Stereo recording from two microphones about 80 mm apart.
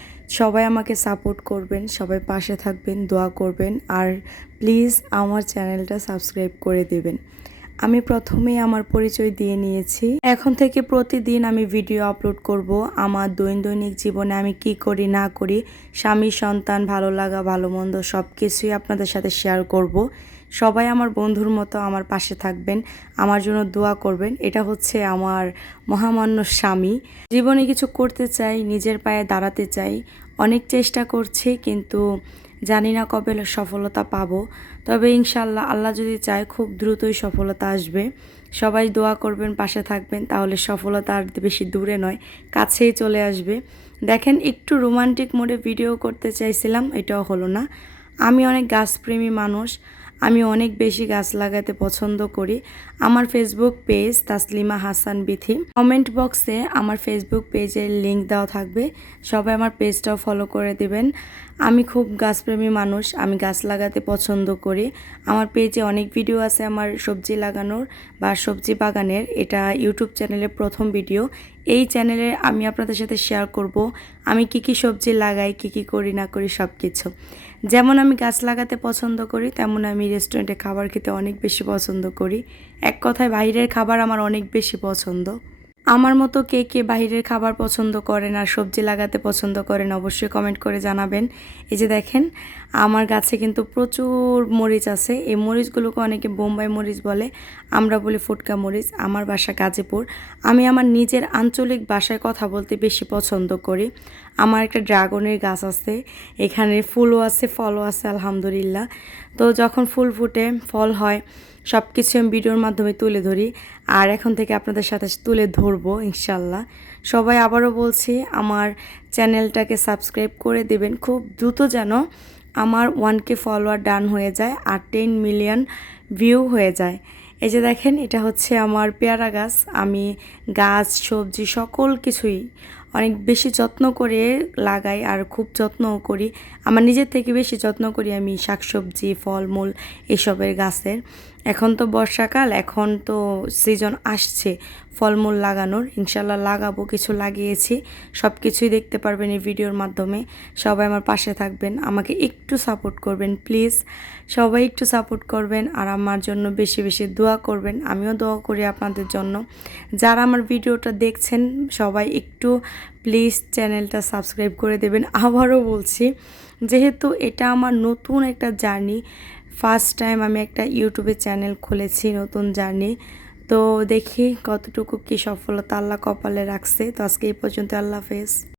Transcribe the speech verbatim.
সবাই আমাকে সাপোর্ট করবেন, সবাই পাশে থাকবেন, দোয়া করবেন, আর প্লিজ আমার চ্যানেলটা সাবস্ক্রাইব করে দেবেন। আমি প্রথমেই আমার পরিচয় দিয়ে নিয়েছি। এখন থেকে প্রতিদিন আমি ভিডিও আপলোড করব আমার দৈনন্দিন জীবনে আমি কি করি না করি, স্বামী সন্তান, ভালো লাগা ভালো মন্দ সব কিছুই আপনাদের সাথে শেয়ার করব। সবাই আমার বন্ধুর মতো আমার পাশে থাকবেন, আমার জন্য দোয়া করবেন। এটা হচ্ছে আমার মহামান্য স্বামী। জীবনে কিছু করতে চাই, নিজের পায়ে দাঁড়াতে চাই, অনেক চেষ্টা করছি, কিন্তু জানি না কবে সফলতা পাবো। তবে ইনশাল্লাহ আল্লাহ যদি চায় খুব দ্রুতই সফলতা আসবে। সবাই দোয়া করবেন, পাশে থাকবেন, তাহলে সফলতা আর বেশি দূরে নয়, কাছেই চলে আসবে। দেখেন, একটু রোমান্টিক মোডে ভিডিও করতে চাইছিলাম, এটাও হলো না। আমি অনেক গাছপ্রেমী মানুষ, আমি অনেক বেশি গাছ লাগাতে পছন্দ করি। আমার Facebook page Taslima Hasan Bithi, comment বক্সে আমার ফেসবুক পেজের লিংক দেওয়া থাকবে, সবাই আমার পেজটাও ফলো করে দিবেন। আমি খুব গাছপ্রেমী মানুষ, আমি গাছ লাগাতে পছন্দ করি। আমার পেজে অনেক ভিডিও আছে আমার সবজি লাগানোর বা সবজি বাগানের। এটা ইউটিউব চ্যানেলের প্রথম ভিডিও। এই চ্যানেলে আমি আপনাদের সাথে শেয়ার করব আমি কি কি সবজি লাগাই, কি কি করি না করি সব কিছু। যেমন আমি গাছ লাগাতে পছন্দ করি, তেমন আমি রেস্টুরেন্টে খাবার খেতে অনেক বেশি পছন্দ করি। এক কথায় বাইরের খাবার আমার অনেক বেশি পছন্দ। আমার মতো কে কে বাইরের খাবার পছন্দ করেন আর সবজি লাগাতে পছন্দ করেন অবশ্যই কমেন্ট করে জানাবেন। এই যে দেখেন, আমার গাছে কিন্তু প্রচুর মরিচ আছে। এই মরিচগুলোকে অনেকে বোম্বাই মরিচ বলে, আমরা বলি ফুটকা মরিচ। আমার বাসা গাজীপুর। আমি আমার নিজের আঞ্চলিক ভাষায় কথা বলতে বেশি পছন্দ করি। আমার একটা ড্রাগনের গাছ আছে, এখানে ফুলও আছে, ফলও আছে আলহামদুলিল্লাহ। তো যখন ফুল ফুটে, ফল হয়, সব কিছু আমি ভিডিওর মাধ্যমে তুলে ধরি, আর এখন থেকে আপনাদের সাথে তুলে ধরবো ইনশাল্লাহ। সবাই আবারও বলছি আমার চ্যানেলটাকে সাবস্ক্রাইব করে দেবেন, খুব দ্রুত যেন আমার ওয়ান কে ফলোয়ার ডান হয়ে যায় আর টেন মিলিয়ন ভিউ হয়ে যায়। এই যে দেখেন, এটা হচ্ছে আমার পেয়ারা গাছ। আমি গাছ সবজি সকল কিছুই অনেক বেশি যত্ন করে লাগাই আর খুব যত্নও করি। আমার নিজের থেকে বেশি যত্ন করি আমি শাকসবজি, ফলমূল এসবের গাছের। এখন তো বর্ষাকাল, এখন তো সিজন আসছে ফলমূল লাগানোর, ইনশাল্লাহ লাগাবো, কিছু লাগিয়েছি, সব কিছুই দেখতে পারবেন এই ভিডিওর মাধ্যমে। সবাই আমার পাশে থাকবেন, আমাকে একটু সাপোর্ট করবেন প্লিজ, সবাই একটু সাপোর্ট করবেন আর আমার জন্য বেশি বেশি দোয়া করবেন। আমিও দোয়া করি আপনাদের জন্য। যারা আমার ভিডিওটা দেখছেন সবাই একটু প্লিজ চ্যানেলটা সাবস্ক্রাইব করে দেবেন। আবারও বলছি, যেহেতু এটা আমার নতুন একটা জার্নি, ফার্স্ট টাইম আমি একটা ইউটিউবে চ্যানেল খুলেছি, নতুন জার্নি। তো দেখি কতটুকু কি সফলতা আল্লাহ কপালে রাখছে। তো আজকে এই পর্যন্ত, আল্লাহ হাফেজ।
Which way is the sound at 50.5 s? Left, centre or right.
Right.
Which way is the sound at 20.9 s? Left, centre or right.
Centre.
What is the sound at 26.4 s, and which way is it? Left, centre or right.
A woman's voice, right.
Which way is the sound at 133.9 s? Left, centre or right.
Right.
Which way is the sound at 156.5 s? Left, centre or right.
Right.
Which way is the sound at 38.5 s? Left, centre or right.
Right.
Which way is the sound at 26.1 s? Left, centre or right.
Centre.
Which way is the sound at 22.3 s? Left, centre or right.
Right.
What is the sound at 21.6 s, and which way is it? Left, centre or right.
A woman's voice, right.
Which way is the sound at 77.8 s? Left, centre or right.
Centre.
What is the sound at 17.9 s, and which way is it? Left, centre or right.
A woman's voice, right.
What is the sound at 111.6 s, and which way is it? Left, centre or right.
A woman's voice, right.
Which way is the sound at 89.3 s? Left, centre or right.
Right.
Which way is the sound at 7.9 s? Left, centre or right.
Right.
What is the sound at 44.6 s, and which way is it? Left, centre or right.
Speech, centre.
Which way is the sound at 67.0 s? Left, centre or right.
Right.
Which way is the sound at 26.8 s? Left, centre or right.
Right.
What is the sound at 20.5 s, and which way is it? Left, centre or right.
A man's voice, right.